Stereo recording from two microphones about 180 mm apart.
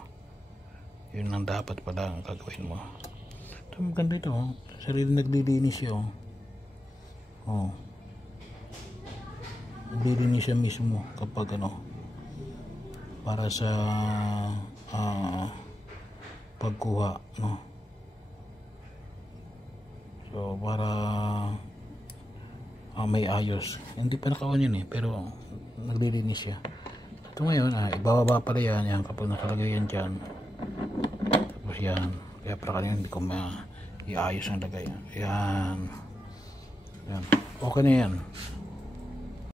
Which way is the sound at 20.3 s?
25° left (ahead or behind).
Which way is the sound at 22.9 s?
30° left (ahead or behind).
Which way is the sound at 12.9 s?
20° left (ahead or behind).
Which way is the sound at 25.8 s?
20° left (ahead or behind).